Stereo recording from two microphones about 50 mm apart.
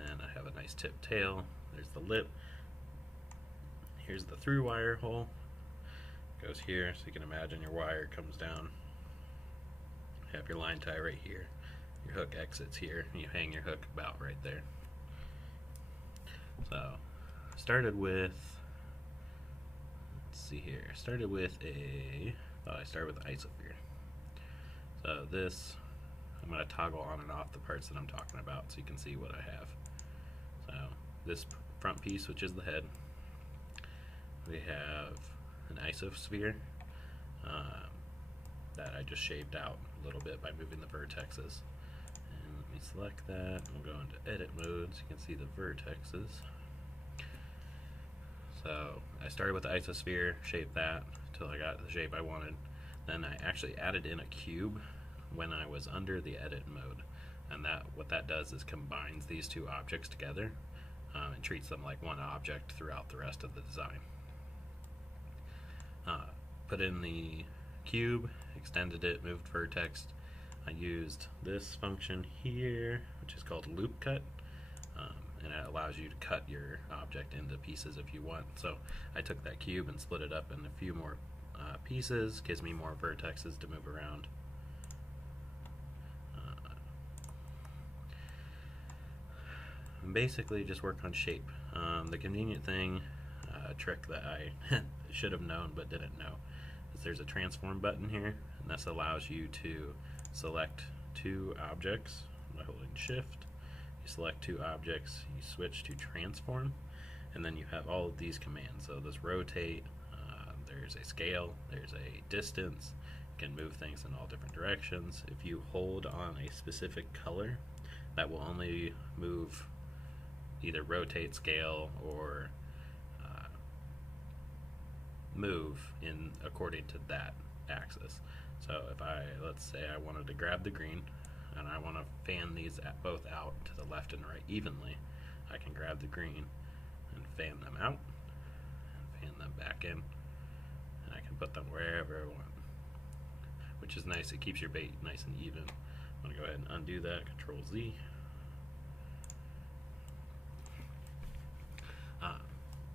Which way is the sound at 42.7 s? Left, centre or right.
Centre.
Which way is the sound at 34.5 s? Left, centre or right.
Centre.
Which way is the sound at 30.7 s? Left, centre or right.
Centre.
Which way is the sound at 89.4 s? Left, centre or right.
Centre.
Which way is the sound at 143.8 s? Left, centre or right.
Centre.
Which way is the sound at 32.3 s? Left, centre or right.
Centre.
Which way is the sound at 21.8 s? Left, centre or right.
Centre.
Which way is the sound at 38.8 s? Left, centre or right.
Centre.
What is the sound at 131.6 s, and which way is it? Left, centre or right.
Speech, centre.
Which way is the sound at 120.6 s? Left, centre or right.
Centre.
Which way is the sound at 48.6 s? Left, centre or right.
Centre.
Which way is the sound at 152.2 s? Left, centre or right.
Centre.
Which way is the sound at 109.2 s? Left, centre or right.
Centre.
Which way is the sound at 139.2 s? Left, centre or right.
Centre.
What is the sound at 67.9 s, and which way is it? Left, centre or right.
Speech, centre.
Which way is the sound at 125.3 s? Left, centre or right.
Centre.